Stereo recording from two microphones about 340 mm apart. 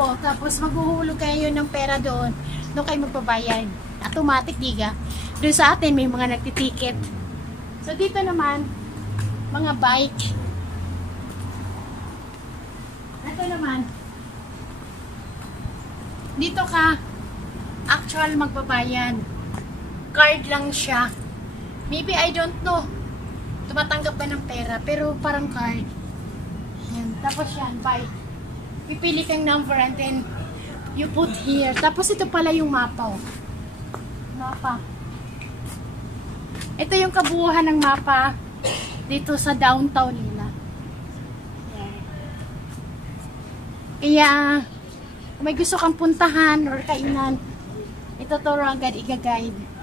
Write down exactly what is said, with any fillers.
Tapos maghuhulog kayo ng pera doon. Doon kayo magbabayad. Automatic, diga. Doon sa atin, may mga nagtitiket. So, dito naman, mga bike. Ito naman, dito ka, actual magbabayad. Card lang siya. Maybe, I don't know. Tumatanggap ba ng pera, pero parang card. Yan. Tapos yan, bike. Pipili kang number and then you put here. Tapos ito pala yung mapa. Oh. Mapa. Ito yung kabuuhan ng mapa dito sa downtown nila. Yan. Kaya kung may gusto kang puntahan or kainan, ito to agad i-guide.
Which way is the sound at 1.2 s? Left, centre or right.
Centre.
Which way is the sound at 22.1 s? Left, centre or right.
Centre.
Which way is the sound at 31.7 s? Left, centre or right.
Centre.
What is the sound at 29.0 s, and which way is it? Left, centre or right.
A woman's voice, centre.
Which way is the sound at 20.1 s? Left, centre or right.
Centre.